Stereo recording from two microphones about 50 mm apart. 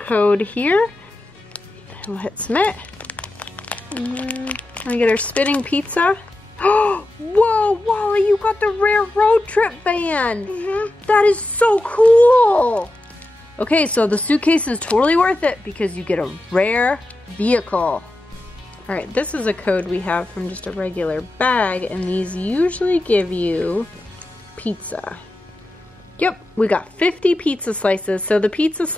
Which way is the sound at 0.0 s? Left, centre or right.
Left.